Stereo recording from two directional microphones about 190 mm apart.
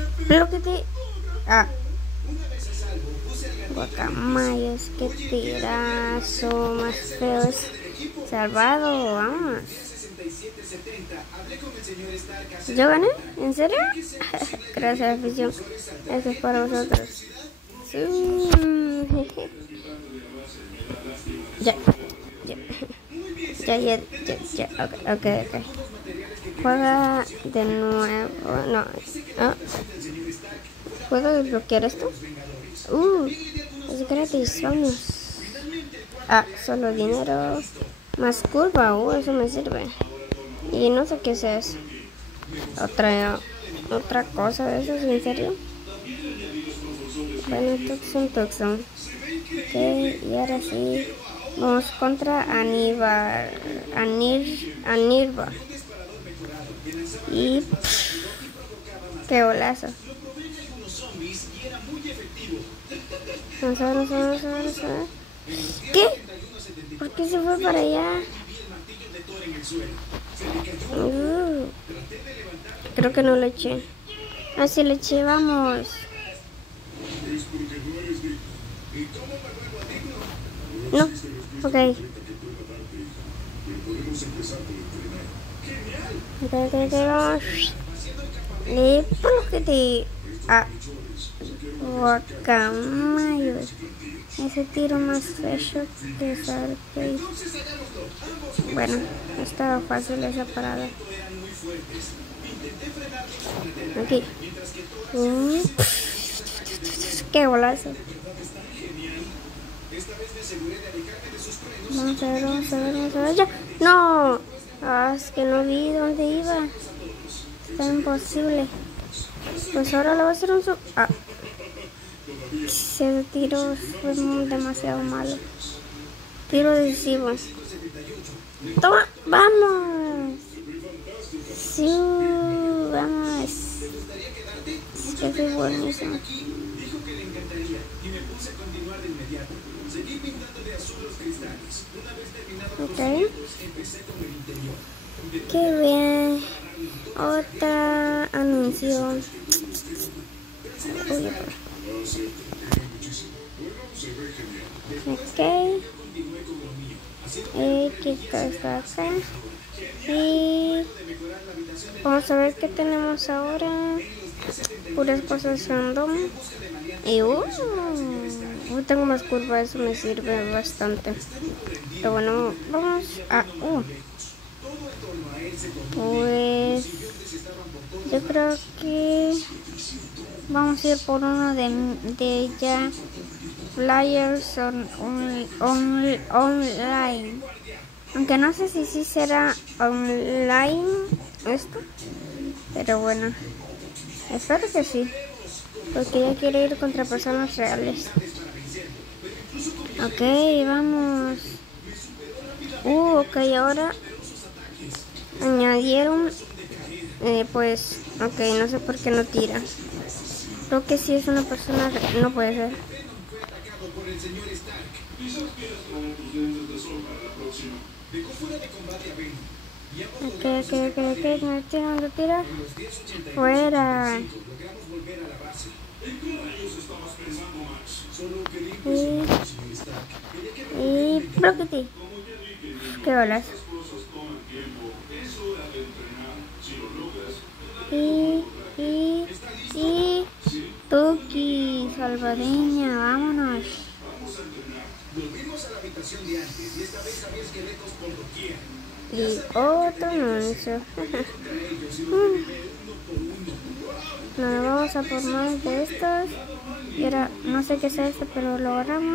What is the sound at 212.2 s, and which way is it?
Speech, 10° left (ahead or behind).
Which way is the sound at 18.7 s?
30° left (ahead or behind).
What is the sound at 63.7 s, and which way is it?
Speech, 10° left (ahead or behind).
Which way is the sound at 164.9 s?
20° left (ahead or behind).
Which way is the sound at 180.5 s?
20° left (ahead or behind).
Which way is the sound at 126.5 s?
10° left (ahead or behind).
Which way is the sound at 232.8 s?
10° left (ahead or behind).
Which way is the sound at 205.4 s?
15° left (ahead or behind).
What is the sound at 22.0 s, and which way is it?
Music, 10° left (ahead or behind).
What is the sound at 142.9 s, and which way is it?
Speech, 20° left (ahead or behind).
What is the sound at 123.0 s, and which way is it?
A woman's voice, 10° left (ahead or behind).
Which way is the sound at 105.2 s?
10° left (ahead or behind).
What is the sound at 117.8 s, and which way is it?
Speech, 20° left (ahead or behind).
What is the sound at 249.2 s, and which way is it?
Speech, 15° left (ahead or behind).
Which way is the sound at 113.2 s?
10° left (ahead or behind).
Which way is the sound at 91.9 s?
15° left (ahead or behind).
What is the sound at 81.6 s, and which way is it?
Speech, 15° left (ahead or behind).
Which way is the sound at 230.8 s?
10° left (ahead or behind).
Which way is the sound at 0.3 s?
15° left (ahead or behind).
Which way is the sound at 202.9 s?
20° left (ahead or behind).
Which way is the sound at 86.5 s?
15° left (ahead or behind).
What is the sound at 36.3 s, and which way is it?
A woman's voice, 10° left (ahead or behind).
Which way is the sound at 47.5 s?
15° left (ahead or behind).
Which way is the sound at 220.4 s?
20° left (ahead or behind).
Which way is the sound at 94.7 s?
15° left (ahead or behind).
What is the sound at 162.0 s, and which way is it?
Speech, 20° left (ahead or behind).